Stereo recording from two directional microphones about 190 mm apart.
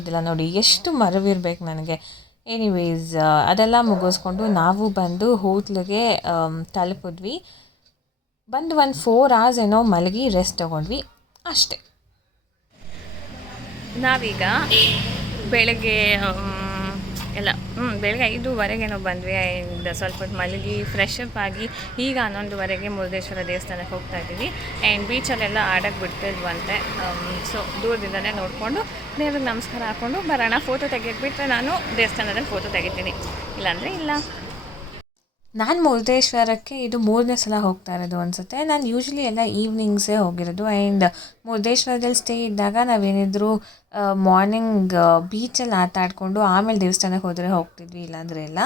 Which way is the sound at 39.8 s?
10° left (ahead or behind).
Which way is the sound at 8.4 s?
25° left (ahead or behind).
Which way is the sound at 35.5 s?
20° left (ahead or behind).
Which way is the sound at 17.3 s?
Centre (ahead or behind).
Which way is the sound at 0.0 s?
25° left (ahead or behind).